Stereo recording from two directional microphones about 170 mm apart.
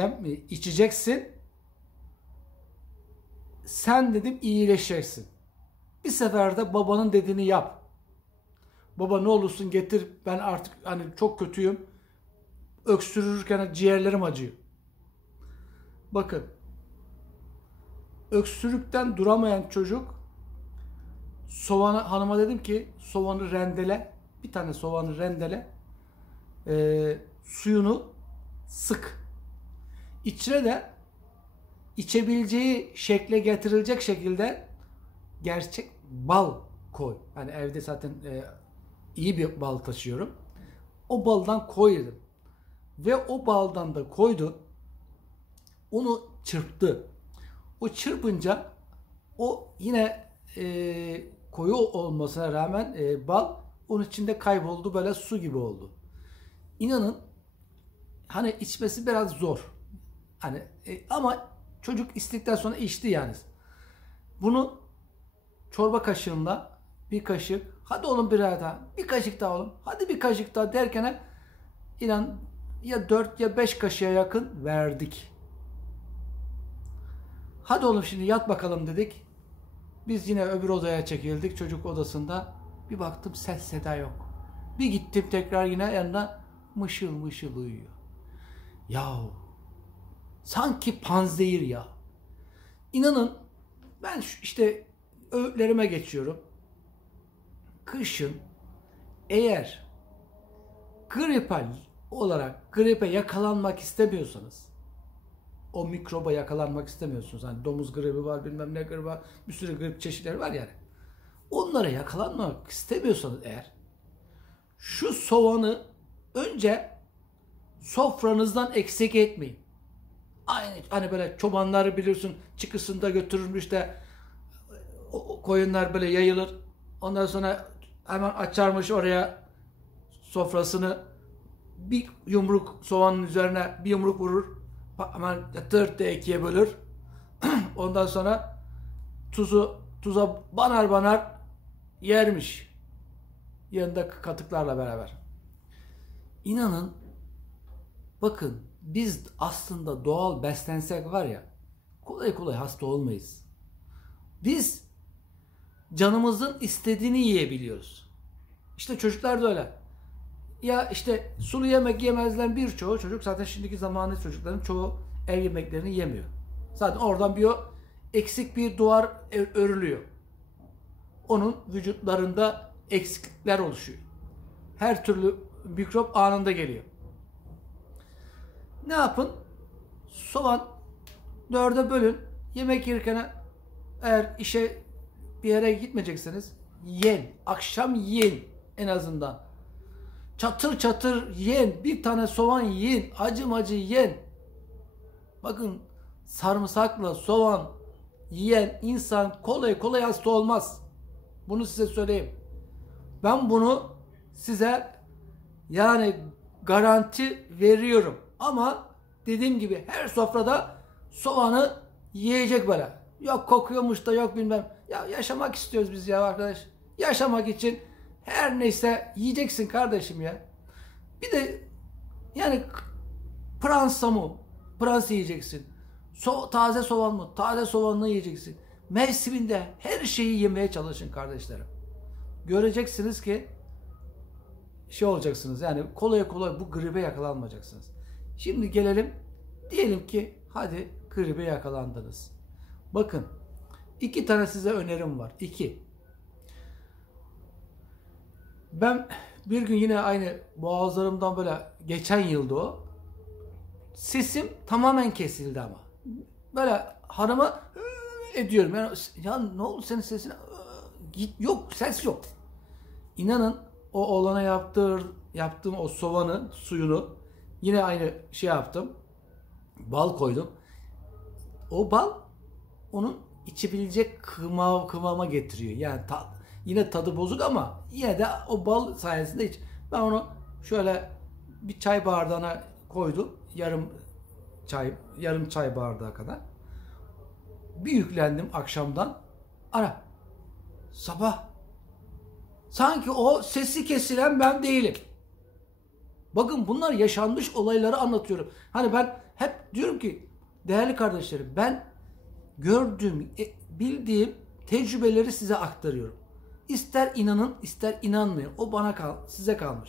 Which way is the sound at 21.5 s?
5° left (ahead or behind).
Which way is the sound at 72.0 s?
5° left (ahead or behind).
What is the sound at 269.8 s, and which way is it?
Speech, 5° left (ahead or behind).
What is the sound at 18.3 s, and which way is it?
Speech, 5° left (ahead or behind).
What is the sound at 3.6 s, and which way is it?
Speech, 5° left (ahead or behind).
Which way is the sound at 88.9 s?
5° left (ahead or behind).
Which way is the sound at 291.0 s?
5° left (ahead or behind).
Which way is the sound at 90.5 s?
5° left (ahead or behind).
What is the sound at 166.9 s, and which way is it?
Speech, 10° left (ahead or behind).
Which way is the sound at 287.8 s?
10° left (ahead or behind).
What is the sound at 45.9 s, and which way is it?
Speech, 5° left (ahead or behind).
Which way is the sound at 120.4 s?
5° left (ahead or behind).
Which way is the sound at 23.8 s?
5° left (ahead or behind).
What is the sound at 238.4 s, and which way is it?
A woman's voice, 10° left (ahead or behind).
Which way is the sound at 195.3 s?
5° left (ahead or behind).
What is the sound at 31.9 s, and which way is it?
Speech, 5° left (ahead or behind).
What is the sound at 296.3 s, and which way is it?
A man's voice, 5° left (ahead or behind).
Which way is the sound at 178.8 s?
5° left (ahead or behind).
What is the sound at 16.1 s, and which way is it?
Speech, 5° left (ahead or behind).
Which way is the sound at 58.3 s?
5° left (ahead or behind).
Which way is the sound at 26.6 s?
5° left (ahead or behind).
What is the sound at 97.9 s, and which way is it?
Speech, 5° left (ahead or behind).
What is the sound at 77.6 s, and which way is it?
Speech, 5° left (ahead or behind).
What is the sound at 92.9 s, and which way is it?
Speech, 5° left (ahead or behind).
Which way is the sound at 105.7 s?
5° left (ahead or behind).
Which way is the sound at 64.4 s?
5° left (ahead or behind).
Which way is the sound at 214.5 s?
5° left (ahead or behind).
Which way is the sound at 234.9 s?
5° left (ahead or behind).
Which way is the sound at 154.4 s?
5° left (ahead or behind).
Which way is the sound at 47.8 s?
5° left (ahead or behind).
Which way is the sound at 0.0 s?
5° left (ahead or behind).